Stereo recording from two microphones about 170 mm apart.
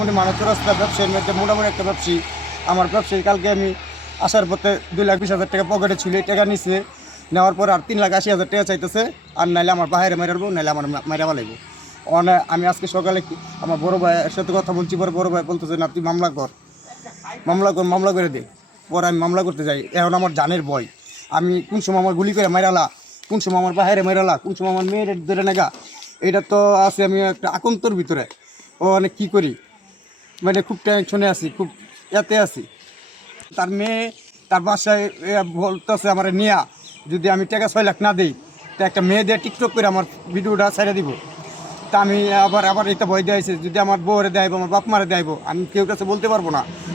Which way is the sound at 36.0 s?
15° right (ahead or behind).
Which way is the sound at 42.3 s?
5° right (ahead or behind).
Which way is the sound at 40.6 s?
10° right (ahead or behind).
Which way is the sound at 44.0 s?
15° right (ahead or behind).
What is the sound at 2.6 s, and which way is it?
A man's voice, 25° right (ahead or behind).